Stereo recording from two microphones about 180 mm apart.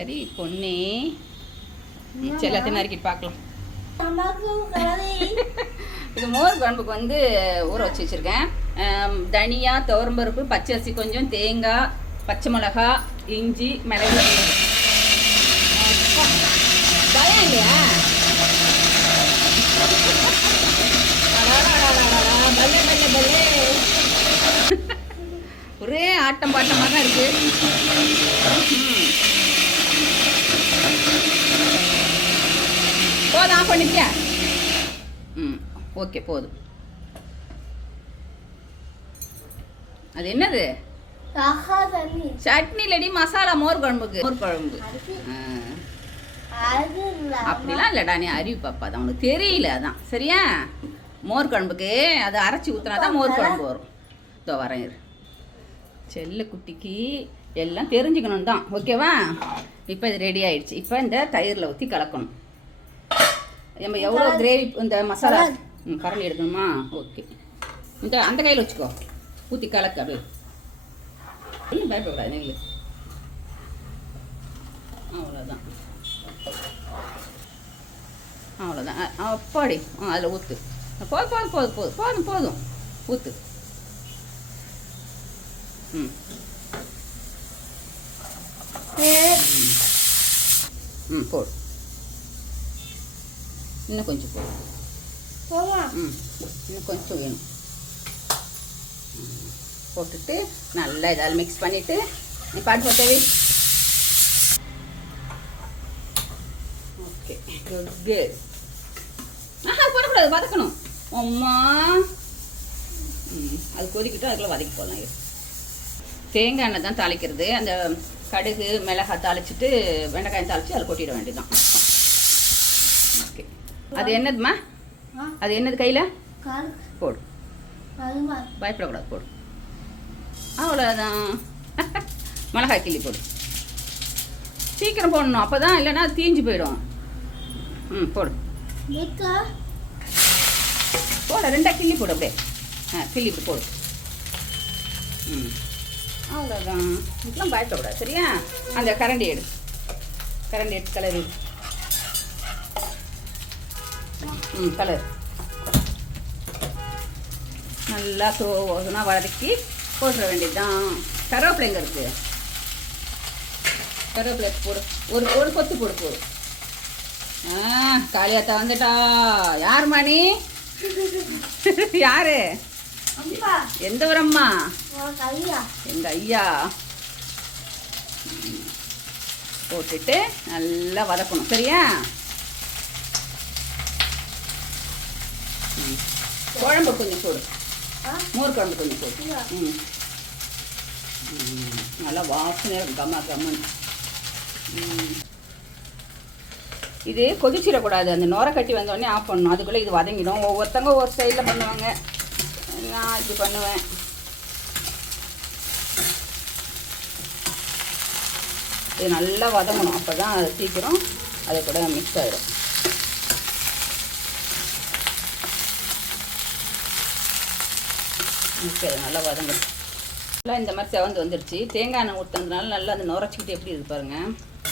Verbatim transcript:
சரி பொண்ணே எல்லாத்தையும் நறுக்கிட்டு பார்க்கலாம். இது மோர் குழம்புக்கு வந்து ஊற வச்சு வச்சுருக்கேன். தனியா, துவரம்பருப்பு, பச்சரிசி கொஞ்சம், தேங்காய், பச்சை மிளகா, இஞ்சி, மிளகு. பயம் இல்லையா? ஒரே ஆட்டம் பாட்டமாக தான் இருக்கு. போதும், ஆஃப் பண்ணிக்க. ம் ஓகே போதும். அது என்னது? சட்னி இல்லடி, மசாலா மோர் குழம்புக்கு. மோர் குழம்பு அப்படிலாம் இல்லடா, நீ அறிவு பாப்பா, அது அவனுக்கு தெரியல. அதான் சரியா, மோர் குழம்புக்கு அது அரைச்சி ஊற்றினா தான் மோர் குழம்பு வரும். இதோ வரேன் இரு. செல்ல குட்டிக்கு எல்லாம் தெரிஞ்சுக்கணும் தான், ஓகேவா? இப்போ இது ரெடி ஆயிடுச்சு. இப்போ இந்த தயிரில் ஊற்றி கலக்கணும். நம்ம எவ்வளோ கிரேவி இந்த மசாலா ம் கரண்டி எடுக்கணுமா? ஓகே, இந்த அந்த கையில் வச்சுக்கோ, ஊற்றி கலக்க. அப்படியே இன்னும் பயப்படக்கூடாது நெல். அவ்வளோதான் அவ்வளோதான் அப்பாடி. ஆ அதில் ஊற்று. போதும் போதும் போதும் போதும் போதும் போதும் ஊற்று. ம் ம் போடு. இன்னும் கொஞ்சம் போடு. ம் இன்னும் கொஞ்சம் வேணும். போட்டுட்டு நல்லா இதால் மிக்ஸ் பண்ணிவிட்டு நீ பாட்டு போட்டவே. Okay good. ஆஹா போடக்கூடாது, வதக்கணும். அம்மா ம் அது கொதிக்கிட்டு அதுக்குள்ளே வதக்கி போடலாம். தேங்காய் எண்ணெய் தான் தாளிக்கிறது. அந்த கடுகு மிளகாய் தாளிச்சிட்டு வெண்டைக்காய் தாளித்து அதில் கொட்டிட வேண்டியதுதான். ஓகே, அது என்னதுமா? அது என்னது கையில் போடு. பயப்படக்கூடாது, போடு. அவ்வளோதான். மிளகாய் கிள்ளி போடு. சீக்கிரம் போடணும், அப்போ தான், இல்லைன்னா தீஞ்சு போயிடும். ம் போடு போட. ரெண்டாக கிள்ளி போடு. அப்படியே ஆ கிள்ளி இப்படி போடு. ம் அவ்வளோதான். இதுக்கெலாம் பயப்படக்கூடாது சரியா? அந்த கரண்டி எடு, கரண்டி எடுத்து கலரு. ம் கலர் நல்லா சோனா வதக்கி போட்டுற வேண்டியது தான். கருவேப்பிலை எங்கே இருக்குது? கருவேப்பிலை போடு. ஒரு ஒரு கொத்து போடு போடு. ஆ காளியாத்தா வந்துட்டா. யார் மணி? யாரு? எந்த ஒரு அம்மா? எங்க ஐயா. போட்டுட்டு நல்லா வதக்கணும் சரியா? குழம்பு கொஞ்சம் போடு. மோர் குழம்பு கொஞ்சம் போடு. ம் நல்லா வாசனையாக கம்மா கம்மன். இது கொதிச்சிடக்கூடாது. அந்த நுர கட்டி வந்தோடனே ஆஃப் பண்ணணும். அதுக்குள்ளே இது வதங்கிடும். ஒவ்வொருத்தவங்க ஒரு ஸ்டைலில் பண்ணுவாங்க. நான் இப்படி பண்ணுவேன். இது நல்லா வதங்கணும், அப்போ தான் அது சீக்கிரம் அது கூட மிக்ஸ் ஆகிடும். ஓகே, அது நல்லா வதங்கணும். நல்லா இந்த மாதிரி செவந்து வந்துடுச்சு. தேங்காய் எண்ணெய் ஊற்றுனதுனால நல்லா அந்த நுரைச்சிக்கிட்டு எப்படி இருக்கு பாருங்கள்.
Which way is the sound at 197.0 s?
10° right (ahead or behind).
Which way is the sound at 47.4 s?
5° left (ahead or behind).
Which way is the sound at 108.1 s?
35° right (ahead or behind).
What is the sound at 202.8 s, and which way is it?
Frying, 15° right (ahead or behind).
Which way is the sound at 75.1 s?
35° right (ahead or behind).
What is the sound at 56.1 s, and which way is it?
A woman's voice, 5° right (ahead or behind).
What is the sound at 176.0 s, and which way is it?
Speech, 5° right (ahead or behind).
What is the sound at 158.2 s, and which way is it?
Speech, 10° right (ahead or behind).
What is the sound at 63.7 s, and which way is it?
A woman's voice, 10° right (ahead or behind).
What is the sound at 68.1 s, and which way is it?
A woman's voice, 30° right (ahead or behind).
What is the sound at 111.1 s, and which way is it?
Speech, 35° right (ahead or behind).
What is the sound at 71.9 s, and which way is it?
A woman's voice, 35° right (ahead or behind).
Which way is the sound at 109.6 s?
30° right (ahead or behind).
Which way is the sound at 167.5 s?
35° right (ahead or behind).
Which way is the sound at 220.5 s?
10° right (ahead or behind).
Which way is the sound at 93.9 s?
25° right (ahead or behind).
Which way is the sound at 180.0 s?
5° right (ahead or behind).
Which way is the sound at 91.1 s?
20° right (ahead or behind).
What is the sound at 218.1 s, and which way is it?
Frying, centre (ahead or behind).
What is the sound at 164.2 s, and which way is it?
Speech, 20° right (ahead or behind).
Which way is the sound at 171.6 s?
10° right (ahead or behind).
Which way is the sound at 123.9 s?
10° right (ahead or behind).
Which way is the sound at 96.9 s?
20° right (ahead or behind).